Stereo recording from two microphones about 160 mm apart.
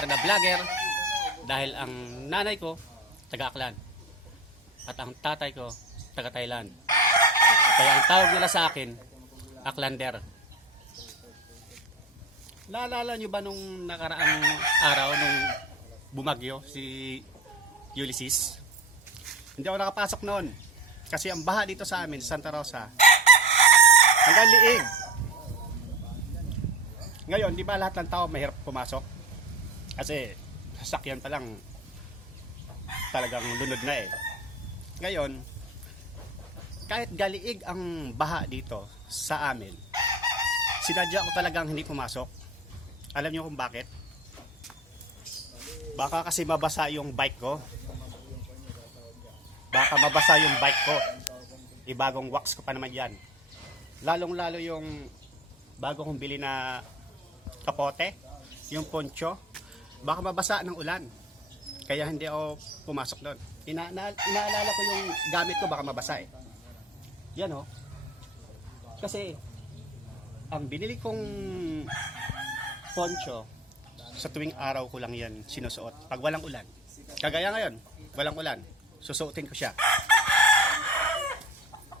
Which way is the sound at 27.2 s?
5° right (ahead or behind).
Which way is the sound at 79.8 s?
5° left (ahead or behind).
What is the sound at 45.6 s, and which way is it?
Speech, centre (ahead or behind).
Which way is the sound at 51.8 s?
15° right (ahead or behind).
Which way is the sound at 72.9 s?
Centre (ahead or behind).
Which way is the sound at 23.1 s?
40° left (ahead or behind).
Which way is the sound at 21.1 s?
Centre (ahead or behind).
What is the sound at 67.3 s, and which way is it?
Speech, 5° right (ahead or behind).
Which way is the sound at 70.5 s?
10° right (ahead or behind).